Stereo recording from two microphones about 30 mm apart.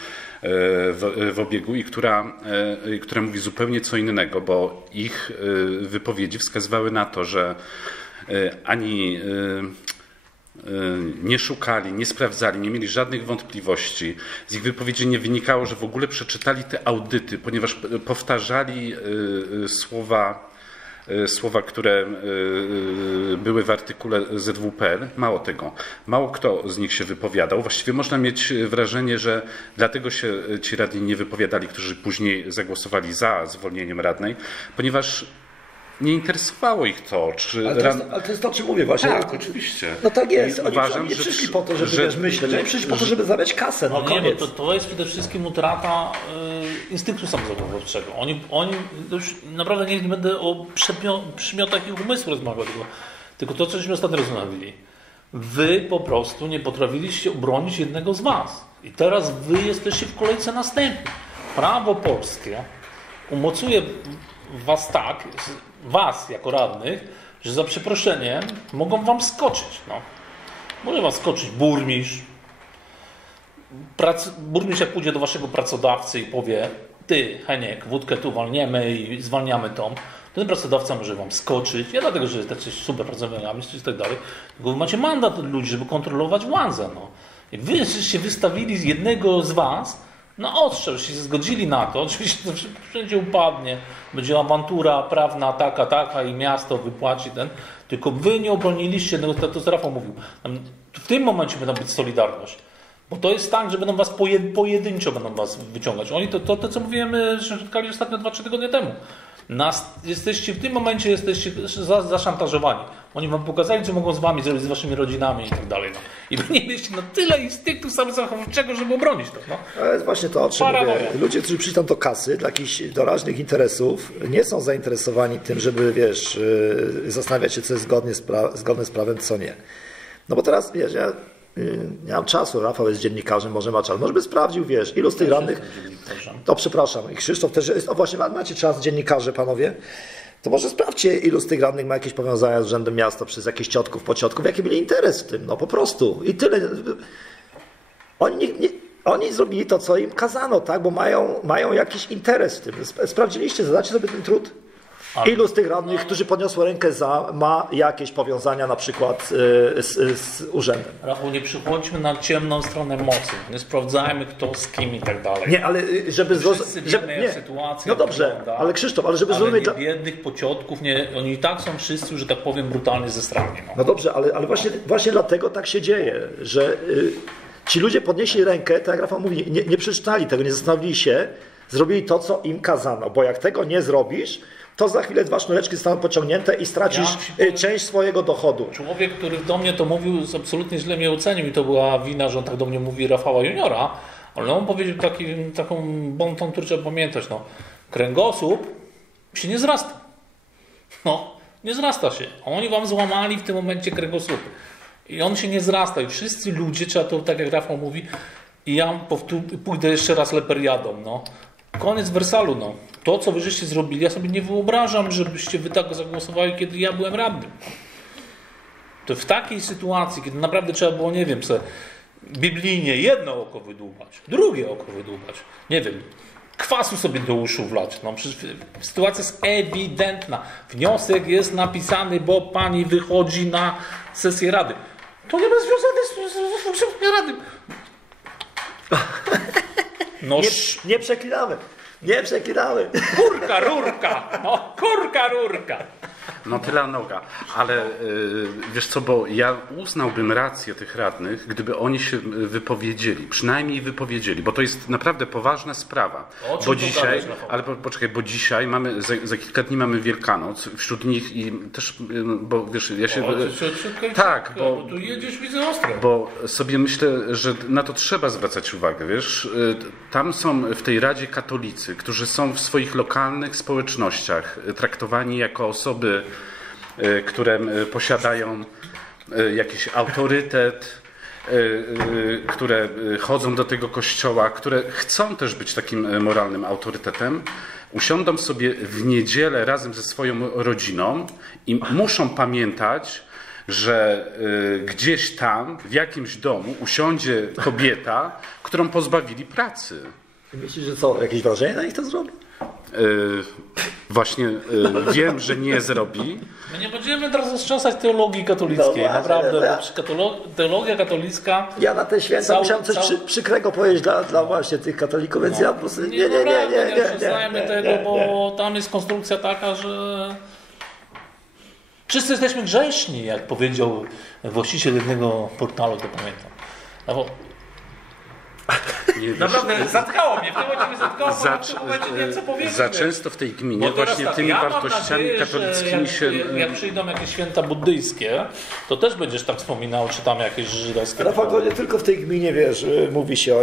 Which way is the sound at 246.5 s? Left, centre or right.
Left.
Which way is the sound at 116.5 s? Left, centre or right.
Right.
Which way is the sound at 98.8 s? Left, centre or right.
Right.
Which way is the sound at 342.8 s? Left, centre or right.
Right.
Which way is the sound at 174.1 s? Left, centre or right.
Left.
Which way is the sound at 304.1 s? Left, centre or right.
Left.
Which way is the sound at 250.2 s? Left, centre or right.
Left.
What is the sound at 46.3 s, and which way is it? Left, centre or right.
A man's voice, right.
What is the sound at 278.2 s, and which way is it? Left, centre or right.
A man's voice, left.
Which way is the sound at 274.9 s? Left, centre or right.
Left.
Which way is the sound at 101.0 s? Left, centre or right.
Right.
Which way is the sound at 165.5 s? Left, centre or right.
Left.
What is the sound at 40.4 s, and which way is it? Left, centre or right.
A man's voice, left.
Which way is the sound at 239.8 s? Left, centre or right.
Centre.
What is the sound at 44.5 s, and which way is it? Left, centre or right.
A man's voice, right.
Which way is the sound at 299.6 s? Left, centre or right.
Left.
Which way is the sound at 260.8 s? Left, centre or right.
Left.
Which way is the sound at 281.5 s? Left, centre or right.
Left.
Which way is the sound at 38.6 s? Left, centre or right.
Left.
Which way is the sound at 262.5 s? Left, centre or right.
Left.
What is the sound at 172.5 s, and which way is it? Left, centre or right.
Speech, centre.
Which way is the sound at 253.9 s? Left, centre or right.
Left.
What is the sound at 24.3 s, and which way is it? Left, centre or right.
A man's voice, left.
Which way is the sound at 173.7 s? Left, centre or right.
Left.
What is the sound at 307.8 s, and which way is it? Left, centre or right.
Speech, centre.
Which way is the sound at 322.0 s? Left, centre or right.
Centre.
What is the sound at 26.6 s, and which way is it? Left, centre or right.
A man's voice, left.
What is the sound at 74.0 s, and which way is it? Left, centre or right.
Speech, right.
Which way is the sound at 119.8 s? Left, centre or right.
Left.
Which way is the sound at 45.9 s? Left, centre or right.
Centre.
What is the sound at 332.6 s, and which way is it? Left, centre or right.
Speech, centre.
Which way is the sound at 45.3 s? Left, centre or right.
Right.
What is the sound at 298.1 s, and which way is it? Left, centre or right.
Speech, left.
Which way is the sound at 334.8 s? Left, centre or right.
Left.